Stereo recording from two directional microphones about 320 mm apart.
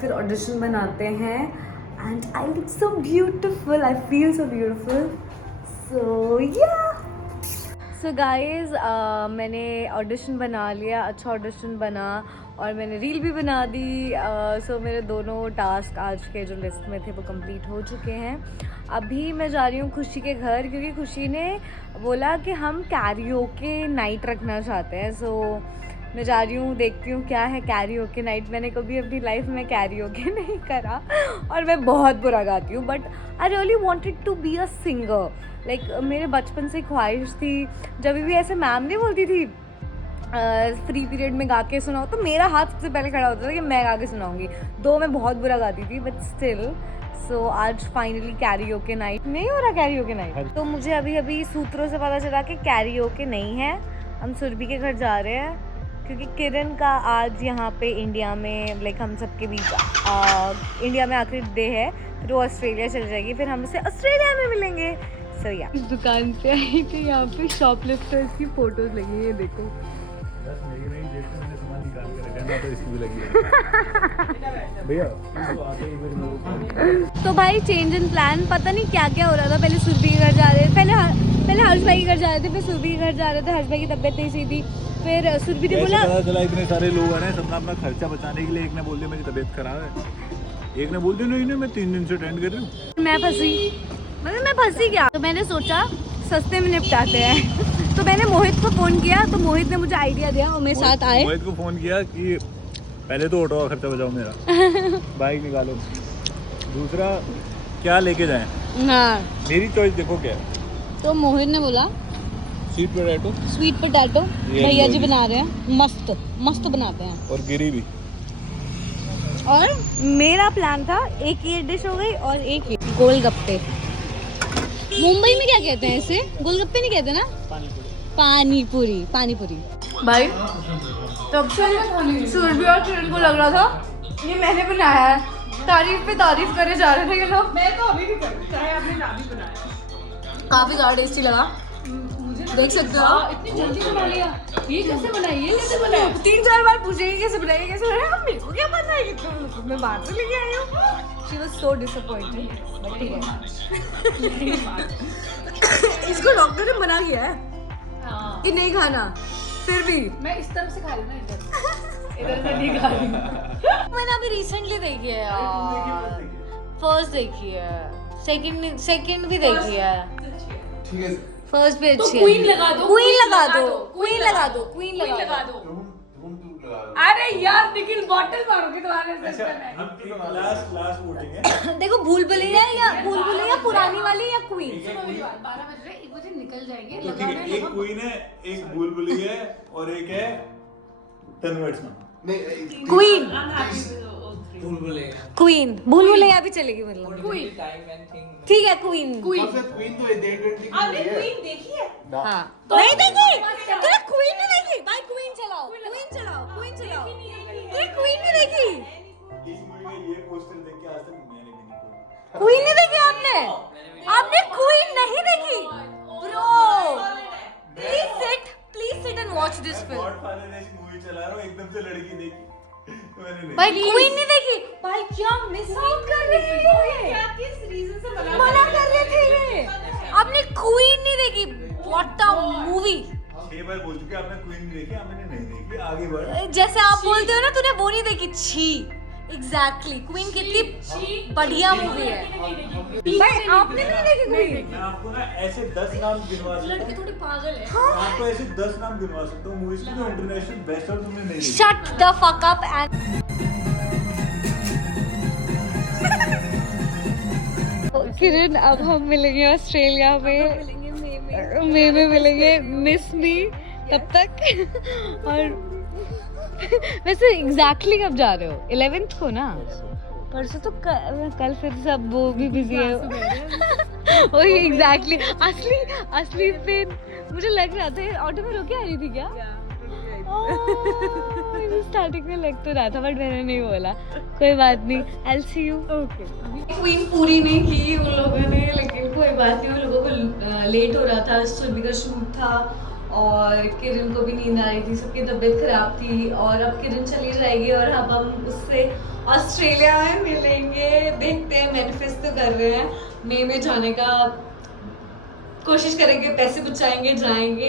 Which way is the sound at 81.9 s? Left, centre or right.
Centre.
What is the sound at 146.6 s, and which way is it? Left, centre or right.
Speech, centre.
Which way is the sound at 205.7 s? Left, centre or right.
Right.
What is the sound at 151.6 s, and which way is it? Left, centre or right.
A woman's voice, centre.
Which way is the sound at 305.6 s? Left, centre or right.
Right.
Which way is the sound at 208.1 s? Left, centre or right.
Right.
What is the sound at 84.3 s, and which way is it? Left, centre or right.
A woman's voice, centre.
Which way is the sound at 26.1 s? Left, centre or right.
Centre.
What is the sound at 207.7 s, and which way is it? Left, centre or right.
A woman's voice, centre.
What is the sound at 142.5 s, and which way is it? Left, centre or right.
Speech, centre.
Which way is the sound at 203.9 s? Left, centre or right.
Right.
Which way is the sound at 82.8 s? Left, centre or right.
Centre.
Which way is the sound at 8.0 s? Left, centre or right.
Centre.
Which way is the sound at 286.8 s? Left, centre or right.
Centre.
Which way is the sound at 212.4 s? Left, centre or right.
Centre.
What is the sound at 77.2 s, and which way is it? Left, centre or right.
Speech, centre.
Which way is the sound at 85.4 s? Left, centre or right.
Centre.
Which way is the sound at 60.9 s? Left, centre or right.
Centre.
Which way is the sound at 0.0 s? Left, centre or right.
Centre.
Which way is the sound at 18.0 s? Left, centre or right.
Centre.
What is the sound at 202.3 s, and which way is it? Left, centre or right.
A woman's voice, centre.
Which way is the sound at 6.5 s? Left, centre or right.
Centre.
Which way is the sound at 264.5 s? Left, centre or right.
Centre.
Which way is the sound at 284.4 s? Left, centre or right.
Centre.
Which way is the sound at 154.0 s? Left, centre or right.
Centre.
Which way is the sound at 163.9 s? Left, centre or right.
Centre.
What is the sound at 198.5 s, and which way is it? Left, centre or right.
A child's voice, right.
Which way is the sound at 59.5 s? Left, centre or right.
Left.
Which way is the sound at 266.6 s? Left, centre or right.
Centre.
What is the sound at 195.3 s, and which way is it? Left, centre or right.
A woman's voice, centre.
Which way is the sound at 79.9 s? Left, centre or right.
Centre.